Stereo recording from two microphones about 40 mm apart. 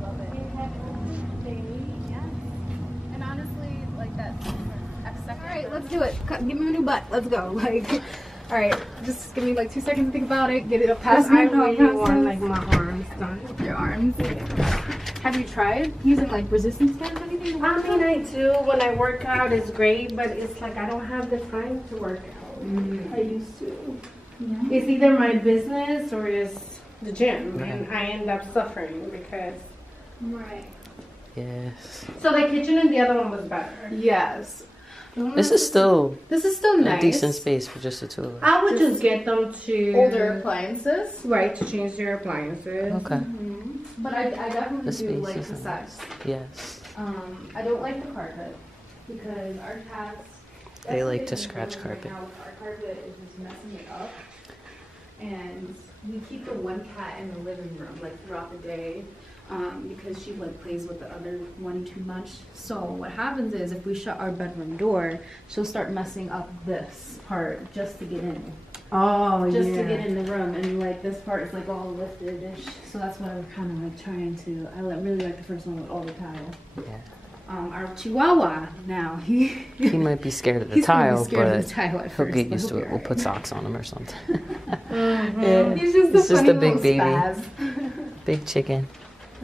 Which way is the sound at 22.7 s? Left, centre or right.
Centre.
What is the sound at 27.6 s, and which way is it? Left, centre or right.
A woman's voice, centre.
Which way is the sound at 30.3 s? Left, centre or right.
Centre.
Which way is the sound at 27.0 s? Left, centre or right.
Left.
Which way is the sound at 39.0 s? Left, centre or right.
Right.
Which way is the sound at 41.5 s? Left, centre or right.
Right.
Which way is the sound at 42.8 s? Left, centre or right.
Centre.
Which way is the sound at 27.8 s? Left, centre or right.
Centre.